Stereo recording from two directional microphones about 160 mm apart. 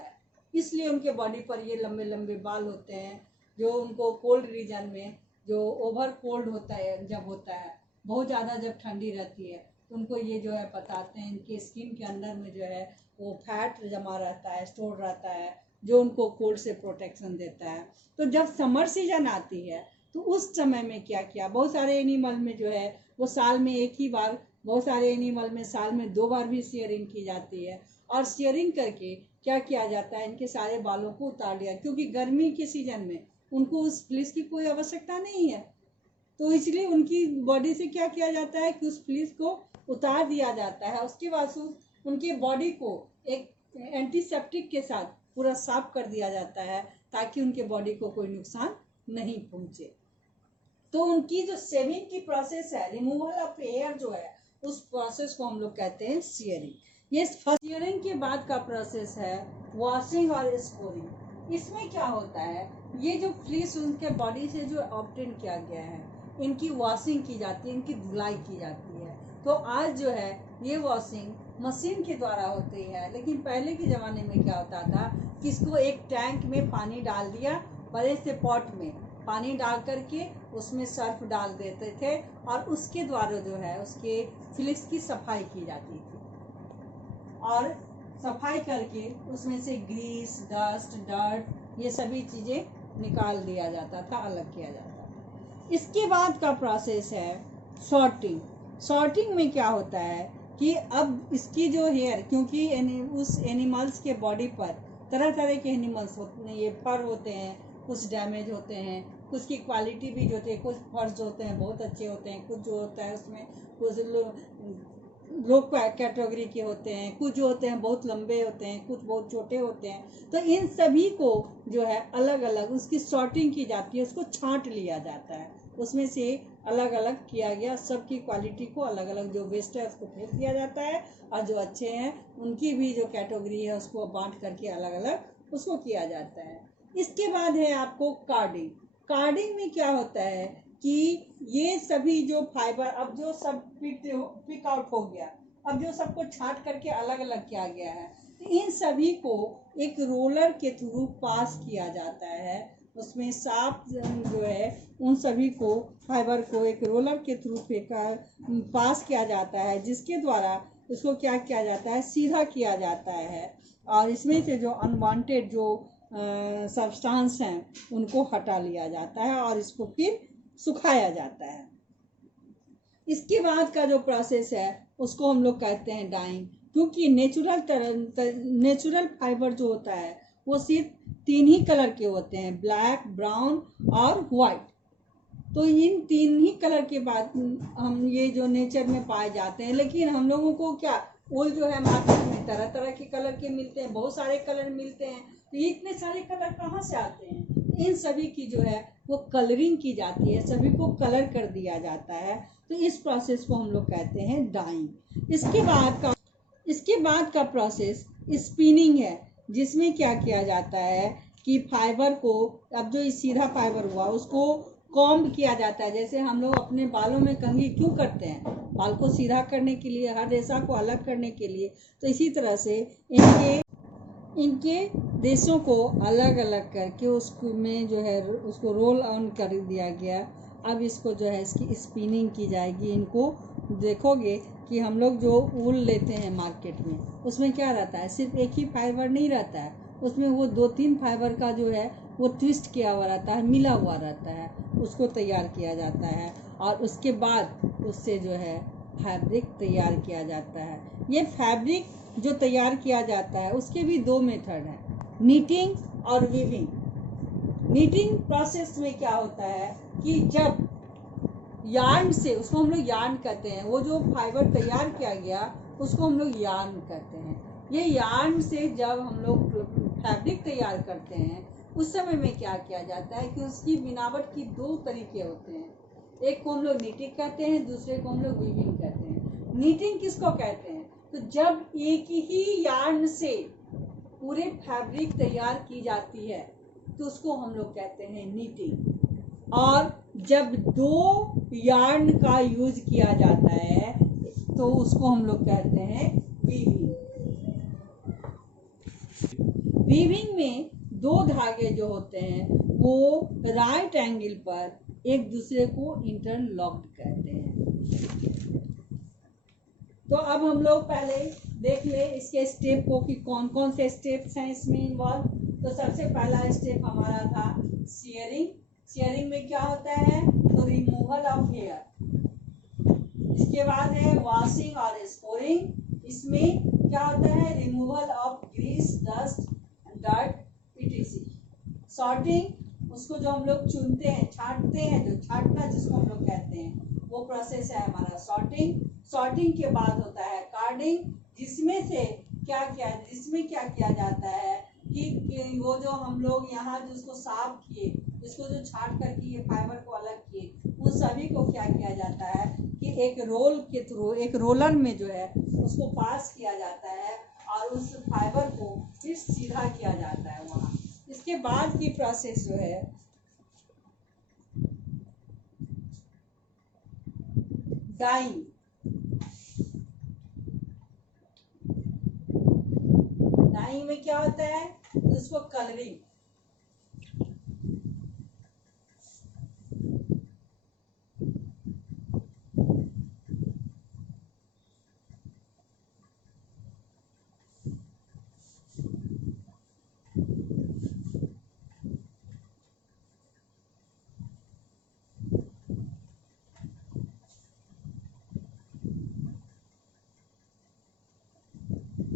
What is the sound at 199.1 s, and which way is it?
A woman's voice, 25° right (ahead or behind).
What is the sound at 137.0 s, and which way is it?
A woman's voice, 50° right (ahead or behind).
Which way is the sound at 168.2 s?
35° right (ahead or behind).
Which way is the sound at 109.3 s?
25° right (ahead or behind).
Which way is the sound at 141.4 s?
45° right (ahead or behind).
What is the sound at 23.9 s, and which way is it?
A woman's voice, 50° right (ahead or behind).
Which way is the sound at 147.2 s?
30° right (ahead or behind).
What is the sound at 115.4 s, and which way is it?
A woman's voice, 35° right (ahead or behind).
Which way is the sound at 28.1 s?
50° right (ahead or behind).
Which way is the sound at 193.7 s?
30° right (ahead or behind).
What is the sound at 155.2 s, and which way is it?
A woman's voice, 30° right (ahead or behind).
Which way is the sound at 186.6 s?
50° right (ahead or behind).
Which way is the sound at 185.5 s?
40° right (ahead or behind).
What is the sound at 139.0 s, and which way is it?
A woman's voice, 50° right (ahead or behind).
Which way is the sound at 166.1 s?
35° right (ahead or behind).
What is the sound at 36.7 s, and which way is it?
A woman's voice, 50° right (ahead or behind).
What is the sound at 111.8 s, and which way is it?
A woman's voice, 35° right (ahead or behind).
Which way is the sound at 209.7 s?
35° right (ahead or behind).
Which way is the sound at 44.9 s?
50° right (ahead or behind).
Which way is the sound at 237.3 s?
45° right (ahead or behind).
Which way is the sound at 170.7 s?
30° right (ahead or behind).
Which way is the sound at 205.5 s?
40° right (ahead or behind).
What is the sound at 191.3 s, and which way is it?
A woman's voice, 10° right (ahead or behind).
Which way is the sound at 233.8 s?
40° right (ahead or behind).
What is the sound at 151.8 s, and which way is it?
Speech, 50° right (ahead or behind).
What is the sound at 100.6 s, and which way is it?
A woman's voice, 35° right (ahead or behind).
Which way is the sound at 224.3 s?
40° right (ahead or behind).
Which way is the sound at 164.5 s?
25° right (ahead or behind).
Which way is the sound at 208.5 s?
Centre (ahead or behind).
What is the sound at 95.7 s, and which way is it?
A woman's voice, 30° right (ahead or behind).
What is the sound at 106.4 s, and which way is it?
A woman's voice, 35° right (ahead or behind).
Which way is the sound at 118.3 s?
40° right (ahead or behind).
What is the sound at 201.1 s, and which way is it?
A woman's voice, 40° right (ahead or behind).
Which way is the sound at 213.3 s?
35° right (ahead or behind).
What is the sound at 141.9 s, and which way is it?
Speech, 45° right (ahead or behind).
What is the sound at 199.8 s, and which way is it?
A woman's voice, 40° right (ahead or behind).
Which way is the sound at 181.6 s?
30° right (ahead or behind).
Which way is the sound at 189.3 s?
50° right (ahead or behind).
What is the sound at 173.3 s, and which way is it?
A woman's voice, 55° right (ahead or behind).